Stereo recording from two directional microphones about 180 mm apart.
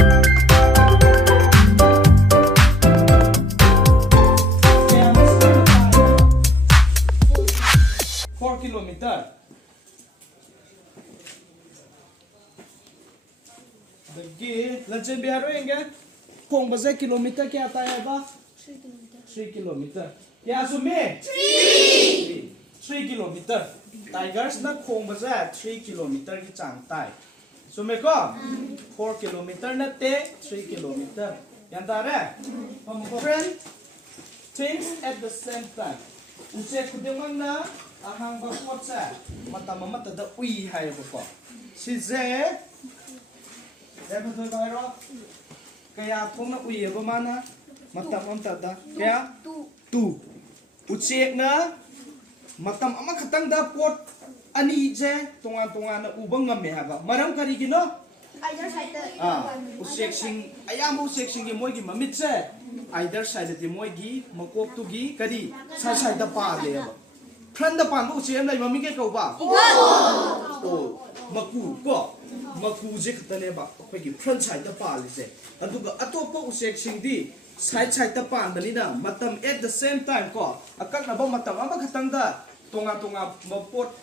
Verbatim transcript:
four kilometer. Dagi Lanchan Bihar होएंगे कौन बजे kilometre क्या आता है बा three kilometer क्या सुमे three three kilometer tigers ना कौन बजे three kilometer की चांगता है सुमे को four kilometer ना ते three kilometer यान्ता रे हम friend things at the same time उसे खुदेंग ना ahang bakot sa mata mamata da ui hai bako si ze Dapat tu bayar, kaya pun nak uye bermana, matam amta dah, kaya tu, ucek na, matam amak katang dah pot ani je, tongan tongan na ubang ngamme haga, maram kari gino, either side, ah, ucek sing, ayam ucek sing gi moi gi mamit je, either side di moi gi, makok tu gi, kadi, side side dah pa le haga, front dah pa, ucek na mami ke kau ba, oh, maku ko. Maku je katane ba pagi front side da pa lise aduga atopa usek singdi side side da pa dalina matam at the same time ko akak na ba matam ama khatang da tonga tonga mapot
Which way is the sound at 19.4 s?
50° right (ahead or behind).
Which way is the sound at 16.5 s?
50° right (ahead or behind).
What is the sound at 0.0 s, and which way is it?
Music, centre (ahead or behind).